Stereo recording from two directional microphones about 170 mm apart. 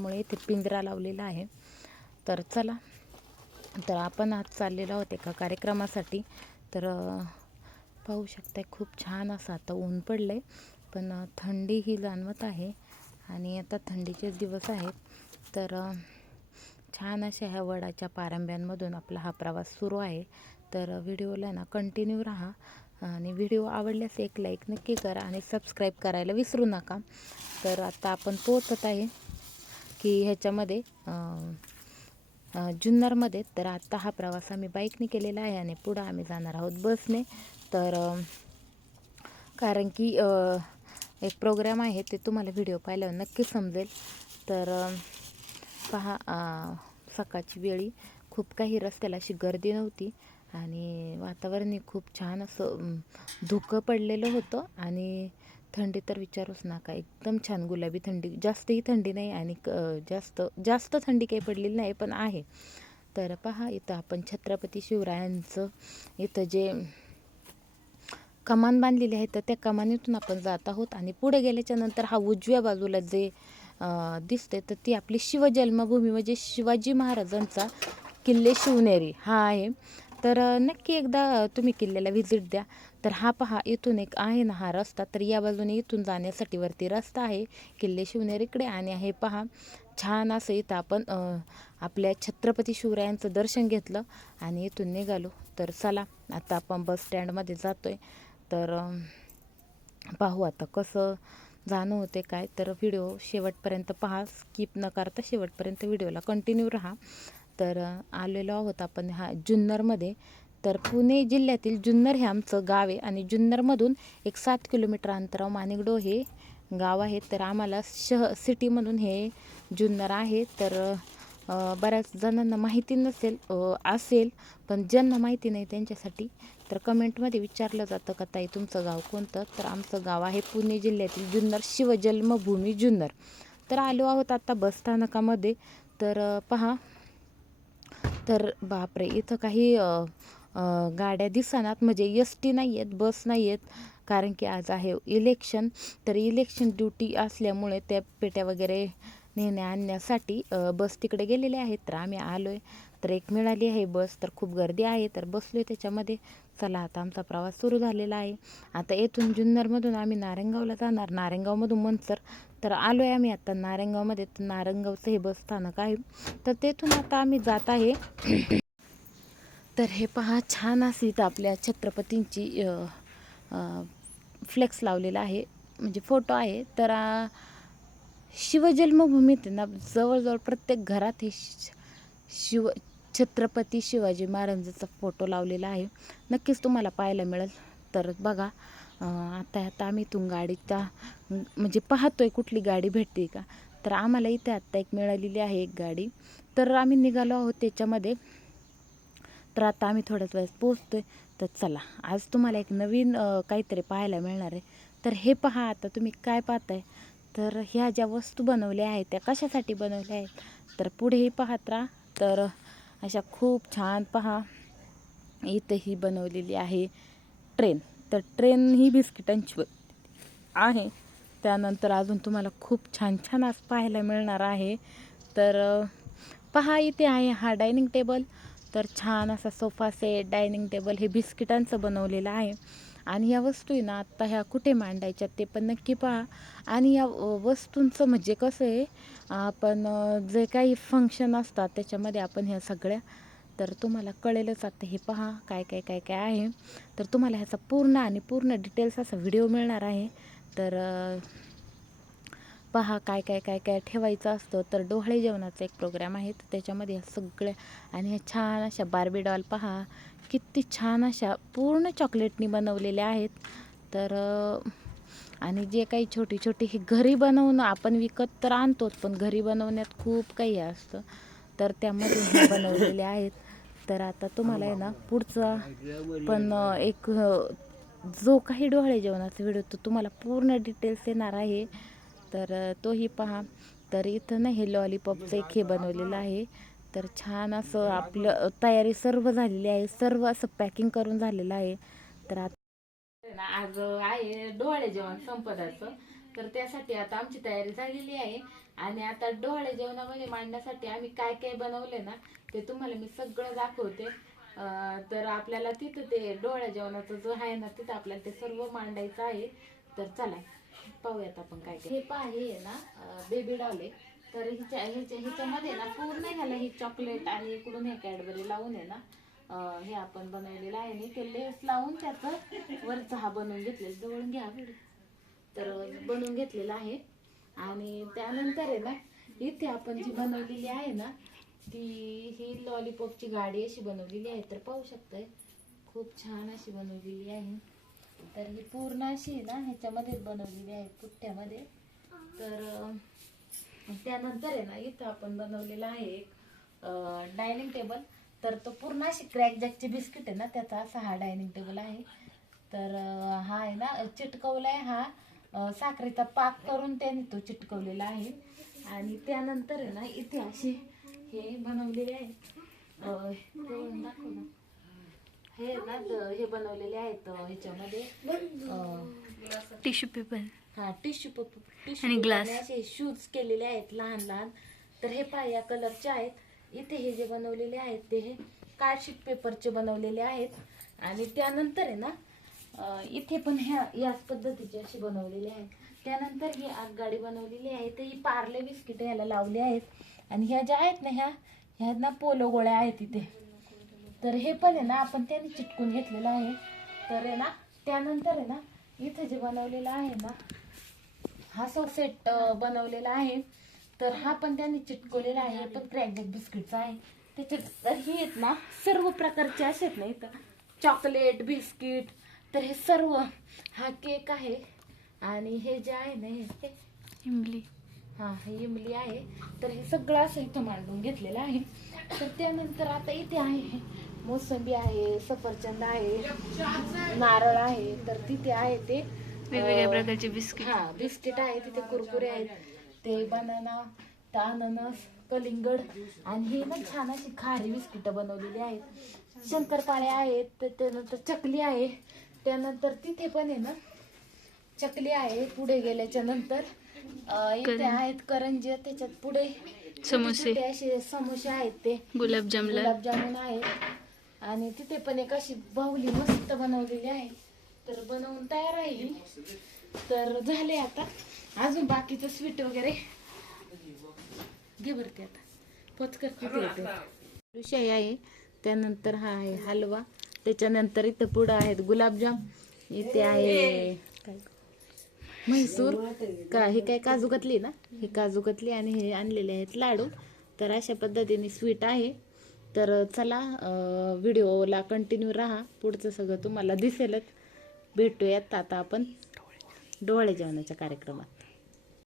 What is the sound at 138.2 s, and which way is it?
Speech, 5° left (ahead or behind).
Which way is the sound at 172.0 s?
Centre (ahead or behind).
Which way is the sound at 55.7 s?
10° left (ahead or behind).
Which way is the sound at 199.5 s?
10° left (ahead or behind).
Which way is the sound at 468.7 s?
65° left (ahead or behind).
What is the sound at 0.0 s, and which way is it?
Speech, 10° left (ahead or behind).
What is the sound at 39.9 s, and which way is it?
A woman's voice, 15° left (ahead or behind).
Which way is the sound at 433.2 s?
45° right (ahead or behind).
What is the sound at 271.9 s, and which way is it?
Speech, 55° right (ahead or behind).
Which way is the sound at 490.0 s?
45° left (ahead or behind).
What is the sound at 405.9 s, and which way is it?
A woman's voice, 65° right (ahead or behind).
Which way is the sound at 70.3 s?
5° left (ahead or behind).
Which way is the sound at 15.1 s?
10° left (ahead or behind).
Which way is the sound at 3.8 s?
5° left (ahead or behind).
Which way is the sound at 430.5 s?
60° right (ahead or behind).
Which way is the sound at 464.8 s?
75° right (ahead or behind).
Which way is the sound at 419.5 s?
55° right (ahead or behind).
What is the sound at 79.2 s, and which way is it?
A woman's voice, 5° left (ahead or behind).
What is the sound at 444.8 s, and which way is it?
A woman's voice, 60° right (ahead or behind).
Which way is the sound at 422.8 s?
35° right (ahead or behind).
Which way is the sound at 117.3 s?
5° left (ahead or behind).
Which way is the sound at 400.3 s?
25° right (ahead or behind).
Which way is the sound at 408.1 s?
65° right (ahead or behind).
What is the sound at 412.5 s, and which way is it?
A woman's voice, 90° right.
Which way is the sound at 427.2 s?
40° right (ahead or behind).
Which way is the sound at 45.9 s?
15° left (ahead or behind).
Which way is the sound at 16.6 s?
10° left (ahead or behind).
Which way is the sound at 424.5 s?
35° right (ahead or behind).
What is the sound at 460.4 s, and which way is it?
Music, 60° right (ahead or behind).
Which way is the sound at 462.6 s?
65° right (ahead or behind).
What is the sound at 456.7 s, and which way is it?
Music, 60° right (ahead or behind).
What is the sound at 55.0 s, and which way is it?
Speech, 10° right (ahead or behind).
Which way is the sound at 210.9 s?
5° left (ahead or behind).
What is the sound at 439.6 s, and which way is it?
Speech, 40° right (ahead or behind).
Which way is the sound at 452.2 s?
Centre (ahead or behind).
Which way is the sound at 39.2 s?
10° left (ahead or behind).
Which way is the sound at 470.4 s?
50° left (ahead or behind).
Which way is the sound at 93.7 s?
5° left (ahead or behind).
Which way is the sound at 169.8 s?
Centre (ahead or behind).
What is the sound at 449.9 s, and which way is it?
A woman's voice, centre (ahead or behind).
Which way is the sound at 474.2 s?
Centre (ahead or behind).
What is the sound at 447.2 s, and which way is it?
Child singing, 50° right (ahead or behind).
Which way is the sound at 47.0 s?
10° left (ahead or behind).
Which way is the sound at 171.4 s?
20° left (ahead or behind).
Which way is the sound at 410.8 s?
70° right (ahead or behind).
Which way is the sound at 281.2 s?
10° left (ahead or behind).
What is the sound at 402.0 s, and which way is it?
A woman's voice, 60° right (ahead or behind).